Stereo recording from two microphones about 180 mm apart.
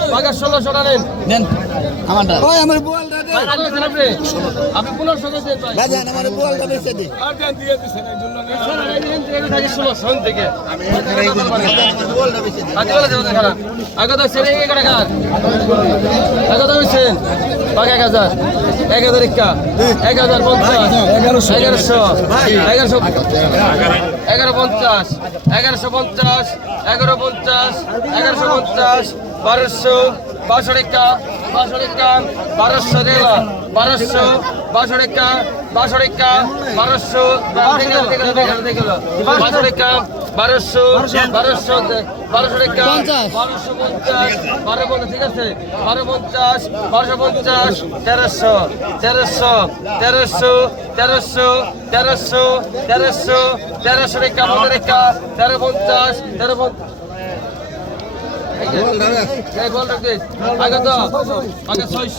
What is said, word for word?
বাঘা ষোলোশো টাকা নেন দেন আমারটা ওই আমার বোয়ালটা দে আপনি আপনি পনেরোশো টাকা দেন ভাই ভাই আমার বোয়ালটা বেচে দে আর দেন দিয়ে দিছেন এই জন্য দেন থাকে ষোলোশো থেকে আমি আমার বোয়ালটা বেচে দে আগে বলে দেন খারাপ আগে তো সেরে এক টাকা আগে তো বেচেন বাঘা এক হাজার এক হাজার একা এক হাজার পঞ্চাশ এগারোশো এগারোশো এগারোশো এগারো পঞ্চাশ এগারোশো পঞ্চাশ এগারো পঞ্চাশ এগারোশো পঞ্চাশ বারোশো বারোশো টাকা বারোশো টাকা বারোশো দেলা বারোশো বারোশো টাকা বারোশো টাকা বারোশো বারোশো টাকা বারোশো বারোশো বারোশো টাকা বারোশো পঞ্চাশ বারো পঞ্চাশ ঠিক আছে বারো পঞ্চাশ বারোশো পঞ্চাশ তেরোশো তেরোশো তেরোশো তেরোশো তেরোশো তেরোশো তেরোশো টাকা পনেরো টাকা তেরো পঞ্চাশ তেরো পঞ্চাশ আগে তো আগে ছয়শো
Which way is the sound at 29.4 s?
15° right (ahead or behind).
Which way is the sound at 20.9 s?
45° left (ahead or behind).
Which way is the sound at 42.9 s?
45° left (ahead or behind).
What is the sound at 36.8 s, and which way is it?
A man's voice, 15° right (ahead or behind).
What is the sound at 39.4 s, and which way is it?
A man's voice, 15° right (ahead or behind).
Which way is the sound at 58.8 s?
65° left (ahead or behind).